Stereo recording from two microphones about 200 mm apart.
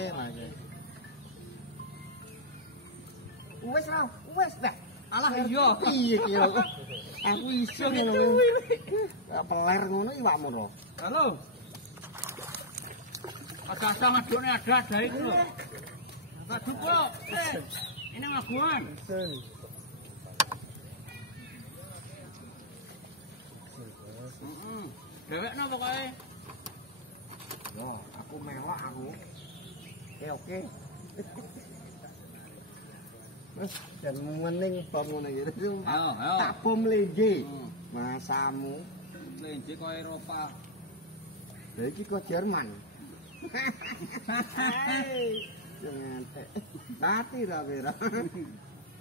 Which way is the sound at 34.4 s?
55° left (ahead or behind).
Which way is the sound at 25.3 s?
60° left (ahead or behind).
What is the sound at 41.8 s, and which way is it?
Speech, 60° left (ahead or behind).